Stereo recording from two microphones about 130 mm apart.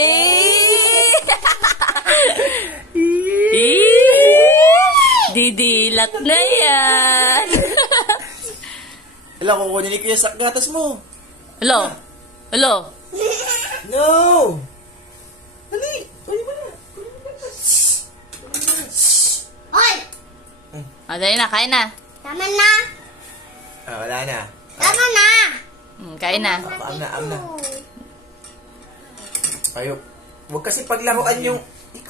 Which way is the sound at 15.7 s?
80° left.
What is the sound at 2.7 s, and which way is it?
Whimper, 10° right (ahead or behind).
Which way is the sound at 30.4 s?
15° right (ahead or behind).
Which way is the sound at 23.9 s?
15° right (ahead or behind).